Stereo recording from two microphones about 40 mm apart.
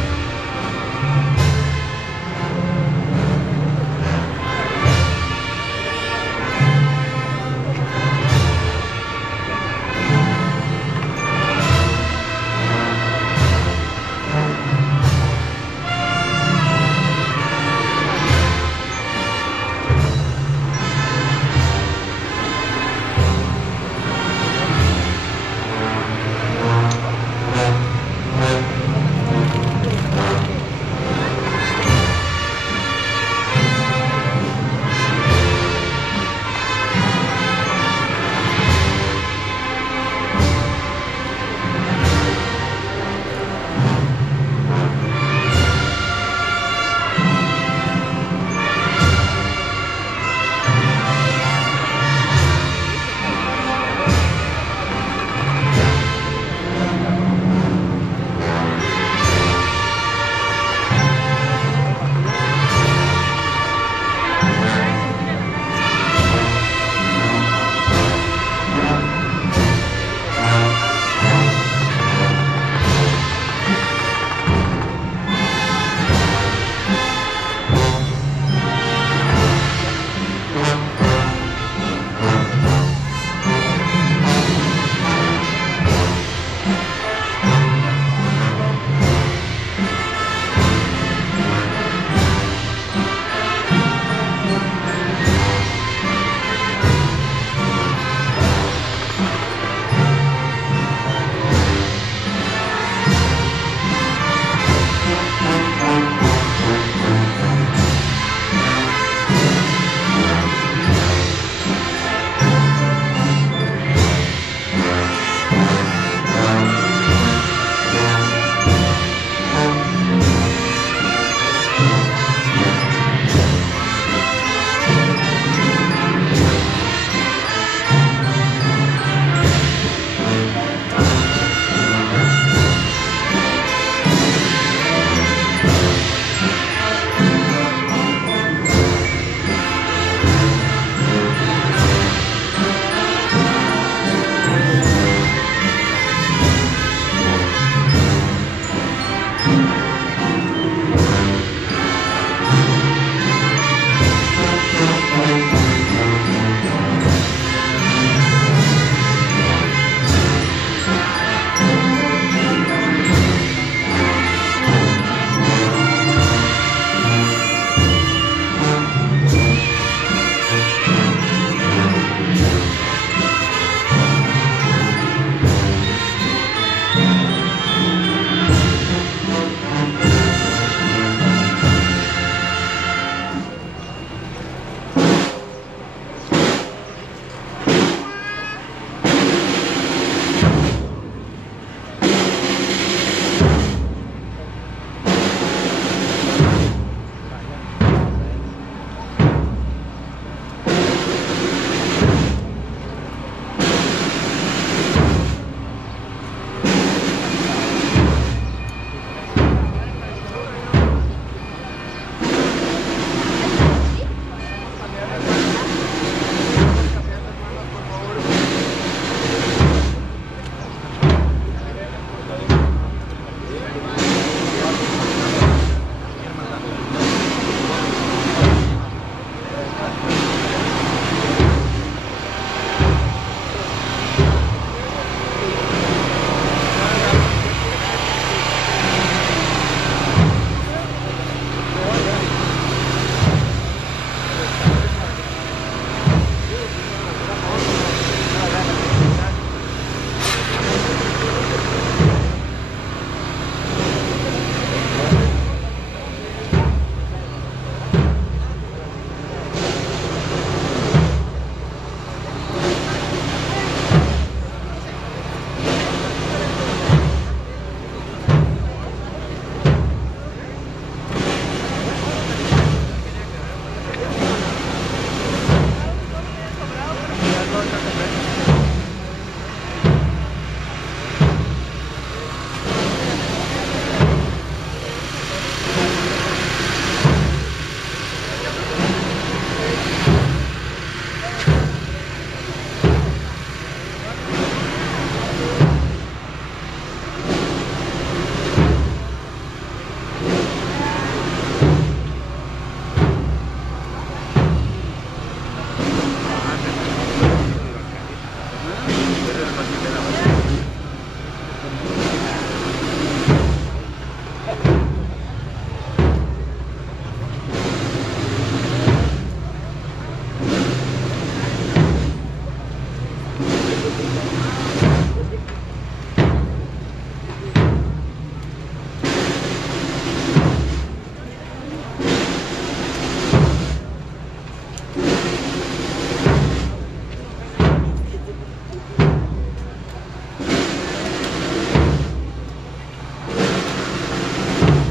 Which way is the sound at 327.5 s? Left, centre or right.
Centre.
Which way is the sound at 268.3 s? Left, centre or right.
Centre.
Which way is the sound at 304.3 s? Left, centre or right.
Centre.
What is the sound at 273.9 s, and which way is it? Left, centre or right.
Vehicle, centre.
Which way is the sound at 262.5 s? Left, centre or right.
Centre.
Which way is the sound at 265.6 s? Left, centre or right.
Centre.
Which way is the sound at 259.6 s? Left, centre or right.
Centre.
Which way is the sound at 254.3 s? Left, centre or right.
Left.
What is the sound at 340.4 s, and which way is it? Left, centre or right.
Music, centre.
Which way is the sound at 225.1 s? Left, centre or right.
Centre.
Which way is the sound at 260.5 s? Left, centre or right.
Centre.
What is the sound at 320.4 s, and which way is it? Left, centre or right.
Vehicle, centre.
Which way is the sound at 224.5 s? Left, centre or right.
Centre.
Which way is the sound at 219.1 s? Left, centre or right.
Centre.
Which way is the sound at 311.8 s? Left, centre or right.
Centre.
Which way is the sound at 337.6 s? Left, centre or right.
Centre.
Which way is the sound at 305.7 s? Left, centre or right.
Centre.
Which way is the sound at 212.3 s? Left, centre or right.
Centre.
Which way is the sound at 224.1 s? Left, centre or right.
Centre.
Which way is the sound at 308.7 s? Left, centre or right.
Centre.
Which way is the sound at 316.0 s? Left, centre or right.
Centre.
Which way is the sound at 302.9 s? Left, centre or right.
Centre.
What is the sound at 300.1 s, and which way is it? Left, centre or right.
Vehicle, centre.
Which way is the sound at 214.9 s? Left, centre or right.
Left.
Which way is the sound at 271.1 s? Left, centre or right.
Centre.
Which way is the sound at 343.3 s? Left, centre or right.
Centre.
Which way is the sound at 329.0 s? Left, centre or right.
Centre.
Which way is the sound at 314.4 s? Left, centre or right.
Centre.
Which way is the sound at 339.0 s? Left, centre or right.
Centre.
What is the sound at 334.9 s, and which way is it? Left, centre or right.
Vehicle, centre.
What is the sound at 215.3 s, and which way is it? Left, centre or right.
Vehicle, centre.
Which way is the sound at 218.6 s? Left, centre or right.
Left.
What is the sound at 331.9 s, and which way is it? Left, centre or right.
Music, centre.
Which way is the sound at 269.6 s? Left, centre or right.
Centre.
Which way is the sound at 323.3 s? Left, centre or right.
Centre.